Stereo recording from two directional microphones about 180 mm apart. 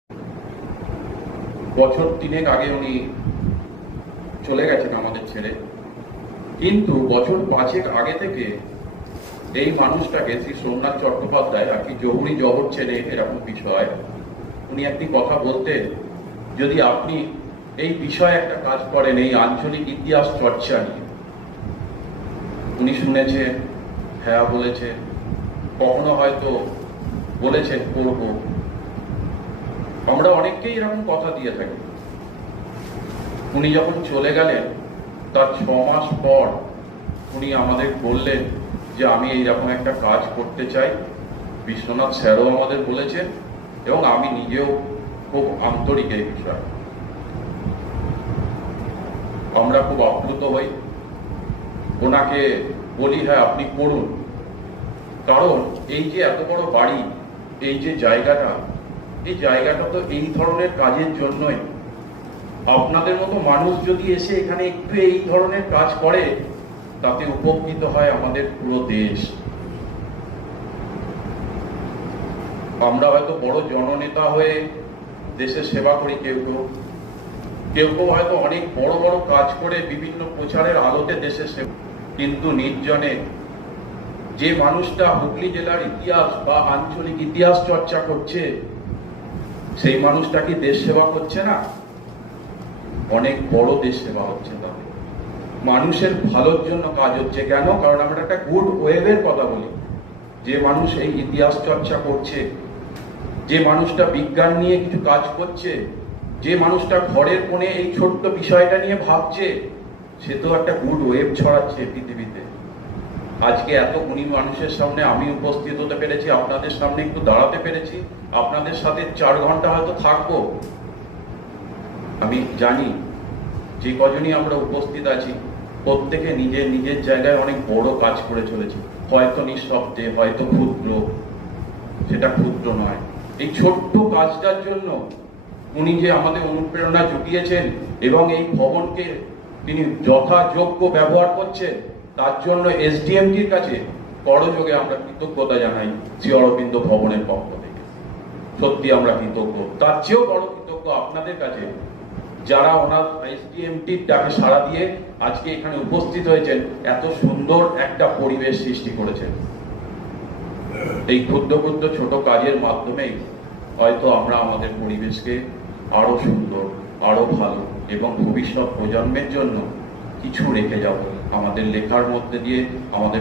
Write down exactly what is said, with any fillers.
বছর তিনেক আগে উনি চলে গেছেন আমাদের ছেড়ে, কিন্তু বছর পাঁচেক আগে থেকে এই মানুষটাকে শ্রী সোমনাথ চট্টোপাধ্যায়, আর কি জহুরি জহর ছেলে এরকম বিষয়, উনি একটি কথা বলতেন, যদি আপনি এই বিষয়ে একটা কাজ করেন, এই আঞ্চলিক ইতিহাস চর্চা নিয়ে, উনি শুনেছেন, হ্যাঁ বলেছেন, কখনো হয়তো বলেছেন করবো। আমরা অনেককেই এরকম কথা দিয়ে থাকি। উনি যখন চলে গেলেন তার ছ মাস পর উনি আমাদের বললেন যে আমি এইরকম একটা কাজ করতে চাই, বিশ্বনাথ স্যারও আমাদের বলেছেন এবং আমি নিজেও খুব আন্তরিক এই বিষয়ে। আমরা খুব আপ্লুত হই, ওনাকে বলি হ্যাঁ আপনি করুন, কারণ এই যে এত বড় বাড়ি, এই যে জায়গাটা, এই জায়গাটা তো এই ধরনের কাজের জন্যই। আপনাদের মতো মানুষ যদি এসে এখানে একটু এই ধরনের কাজ করে, তাতে উপকৃত হয় আমাদের পুরো দেশ। আমরা হয়তো বড় জননেতা হয়ে দেশের সেবা করি, কেউ কেউ কেউ কেউ হয়তো অনেক বড় বড় কাজ করে বিভিন্ন প্রচারের আলোতে দেশের সেবা, কিন্তু নির্জনে যে মানুষটা হুগলি জেলার ইতিহাস বা আঞ্চলিক ইতিহাস চর্চা করছে, সেই মানুষটা কি দেশ সেবা করছে না? অনেক বড় দেশ সেবা হচ্ছে, তাদের মানুষের ভালোর জন্য কাজ হচ্ছে। কেন? কারণ আমরা একটা গুড ওয়েভের কথা বলি। যে মানুষ এই ইতিহাস চর্চা করছে, যে মানুষটা বিজ্ঞান নিয়ে কিছু কাজ করছে, যে মানুষটা ঘরের কোণে এই ছোট্ট বিষয়টা নিয়ে ভাবছে, সে তো একটা গুড ওয়েভ ছড়াচ্ছে পৃথিবীতে। আজকে এত গুণী মানুষের সামনে আমি উপস্থিত হতে পেরেছি, আপনাদের সামনে একটু দাঁড়াতে পেরেছি, আপনাদের সাথে চার ঘন্টা হয়তো থাকবো। আমি জানি যে কজনই আমরা উপস্থিত আছি, প্রত্যেকে নিজের নিজের জায়গায় অনেক বড় কাজ করে চলেছে, হয়তো নিঃশব্দে, হয়তো ক্ষুদ্র, সেটা ক্ষুদ্র নয়। এই ছোট্ট কাজটার জন্য উনি যে আমাদের অনুপ্রেরণা জুটিয়েছেন এবং এই ভবনকে তিনি যথাযোগ্য ব্যবহার করছেন, তার জন্য এসডিএমটির কাছে করযোগে আমরা কৃতজ্ঞতা জানাই শ্রী অরবিন্দ ভবনের পক্ষ থেকে। সত্যি আমরা কৃতজ্ঞ। তার চেয়েও বড় কৃতজ্ঞ আপনাদের কাছে, যারা ওনার এসডিএমটির ডাকে সাড়া দিয়ে আজকে এখানে উপস্থিত হয়েছেন, এত সুন্দর একটা পরিবেশ সৃষ্টি করেছেন। এই ক্ষুদ্র ক্ষুদ্র ছোট কাজের মাধ্যমেই হয়তো আমরা আমাদের পরিবেশকে আরো সুন্দর, আরো ভালো এবং ভবিষ্যৎ প্রজন্মের জন্য কিছু রেখে যাব। আমাদের লেখার মধ্যে দিয়ে, আমাদের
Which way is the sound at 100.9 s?
70° left (ahead or behind).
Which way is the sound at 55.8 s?
70° left (ahead or behind).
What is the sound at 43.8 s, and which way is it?
A man's voice, 70° left (ahead or behind).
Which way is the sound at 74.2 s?
60° left (ahead or behind).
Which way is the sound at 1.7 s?
65° left (ahead or behind).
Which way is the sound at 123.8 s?
70° left (ahead or behind).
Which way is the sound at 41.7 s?
70° left (ahead or behind).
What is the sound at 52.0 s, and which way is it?
A man's voice, 70° left (ahead or behind).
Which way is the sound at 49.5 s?
70° left (ahead or behind).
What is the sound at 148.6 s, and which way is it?
A man's voice, 70° left (ahead or behind).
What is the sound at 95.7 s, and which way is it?
A man's voice, 70° left (ahead or behind).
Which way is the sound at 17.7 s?
70° left (ahead or behind).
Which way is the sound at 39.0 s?
70° left (ahead or behind).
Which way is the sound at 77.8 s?
60° left (ahead or behind).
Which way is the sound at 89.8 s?
70° left (ahead or behind).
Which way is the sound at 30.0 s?
70° left (ahead or behind).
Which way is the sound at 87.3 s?
65° left (ahead or behind).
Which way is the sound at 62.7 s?
60° left (ahead or behind).